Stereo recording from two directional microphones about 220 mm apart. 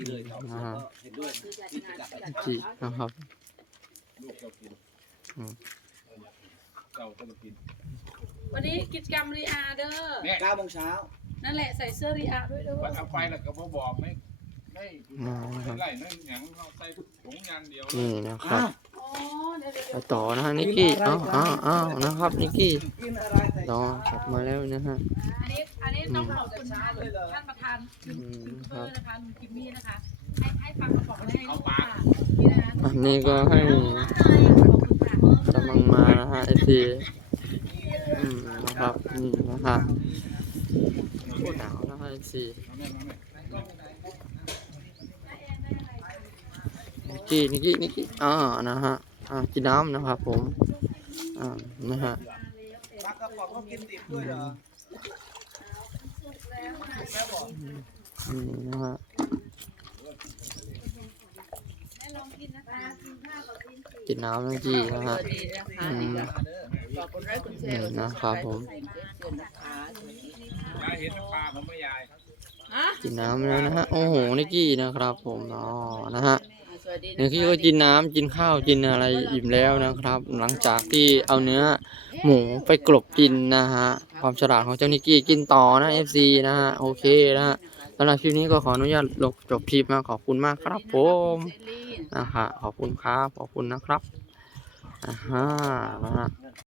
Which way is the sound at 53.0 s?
15° right (ahead or behind).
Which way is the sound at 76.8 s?
40° right (ahead or behind).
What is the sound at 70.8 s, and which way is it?
Speech, 35° left (ahead or behind).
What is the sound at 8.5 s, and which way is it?
Speech, 45° left (ahead or behind).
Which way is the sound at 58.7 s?
20° right (ahead or behind).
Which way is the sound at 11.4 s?
45° left (ahead or behind).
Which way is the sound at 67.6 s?
45° right (ahead or behind).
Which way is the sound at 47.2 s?
5° left (ahead or behind).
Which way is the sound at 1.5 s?
45° right (ahead or behind).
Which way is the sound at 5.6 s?
10° left (ahead or behind).